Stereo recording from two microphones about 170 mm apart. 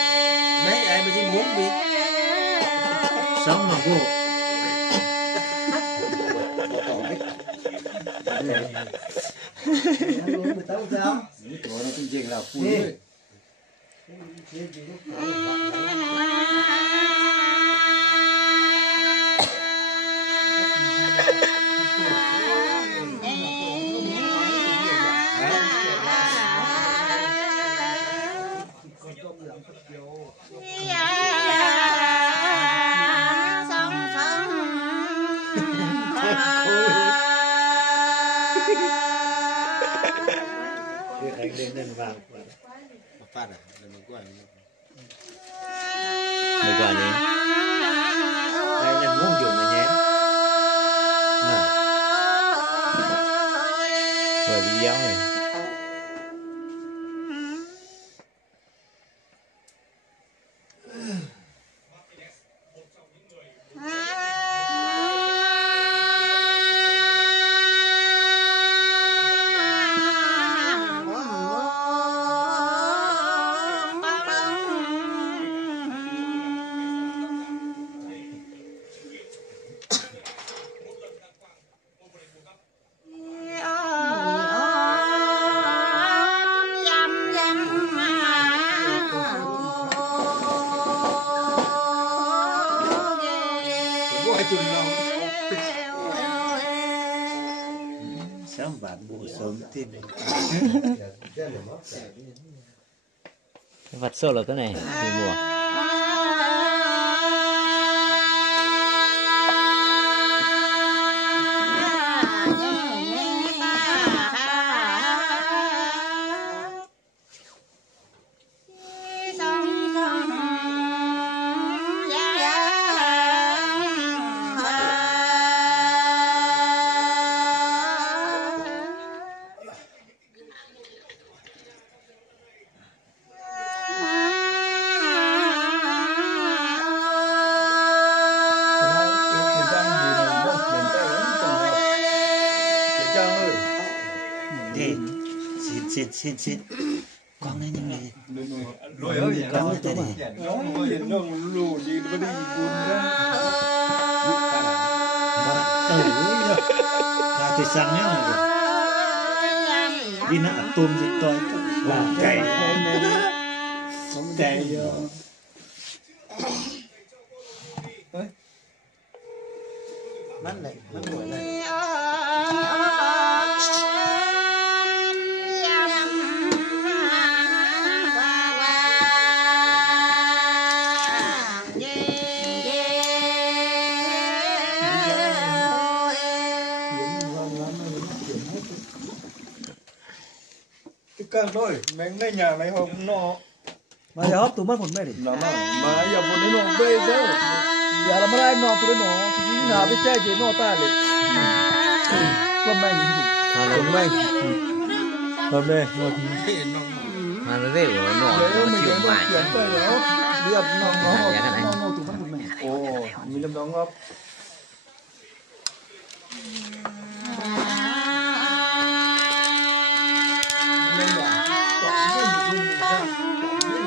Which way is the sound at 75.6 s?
5° left (ahead or behind).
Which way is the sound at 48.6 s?
20° right (ahead or behind).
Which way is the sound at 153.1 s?
15° right (ahead or behind).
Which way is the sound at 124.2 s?
15° right (ahead or behind).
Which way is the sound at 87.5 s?
5° left (ahead or behind).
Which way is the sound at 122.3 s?
15° right (ahead or behind).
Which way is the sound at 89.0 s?
15° right (ahead or behind).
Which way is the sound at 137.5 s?
20° right (ahead or behind).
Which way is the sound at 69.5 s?
20° right (ahead or behind).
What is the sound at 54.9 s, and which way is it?
Music, 20° right (ahead or behind).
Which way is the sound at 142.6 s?
20° right (ahead or behind).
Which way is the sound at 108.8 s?
15° right (ahead or behind).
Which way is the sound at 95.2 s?
5° left (ahead or behind).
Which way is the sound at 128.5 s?
5° left (ahead or behind).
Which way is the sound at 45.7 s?
5° left (ahead or behind).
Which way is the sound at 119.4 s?
10° left (ahead or behind).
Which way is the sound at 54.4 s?
45° right (ahead or behind).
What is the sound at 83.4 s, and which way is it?
Music, 10° left (ahead or behind).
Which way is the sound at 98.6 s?
50° right (ahead or behind).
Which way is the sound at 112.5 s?
15° right (ahead or behind).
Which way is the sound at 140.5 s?
15° right (ahead or behind).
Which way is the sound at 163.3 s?
5° left (ahead or behind).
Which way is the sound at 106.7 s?
15° right (ahead or behind).